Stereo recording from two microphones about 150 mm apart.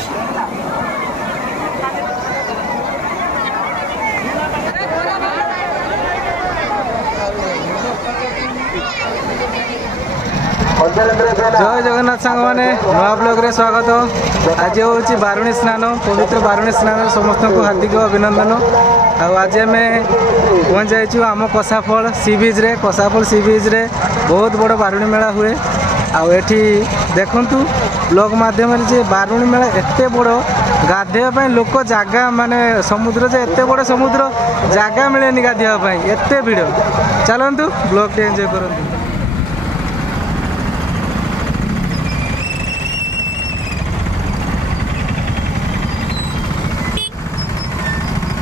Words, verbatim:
जय जगन्नाथ सांग मैंने नया ब्लॉग रे स्वागत। आज हूँ बारुणी स्नान, पवित्र बारुणी स्नान समस्त को हार्दिक अभिनंदन। आज आम पहुँच जाइए आम कसाफल सी बीच रे। कसाफल सी बीच रे बहुत बड़ बारुणी मेला हुए। आठी देखु ब्लॉग माध्यम जे बारुणी मेला एत बड़ गाधेवाई लोक जगह माने समुद्र जे एत बड़ समुद्र जगह मिले गाधेवाई एत भिड़। चलतु ब्लॉग टे एंजॉय करूँ।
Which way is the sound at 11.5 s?
10° left (ahead or behind).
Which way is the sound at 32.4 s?
15° left (ahead or behind).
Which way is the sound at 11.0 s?
30° left (ahead or behind).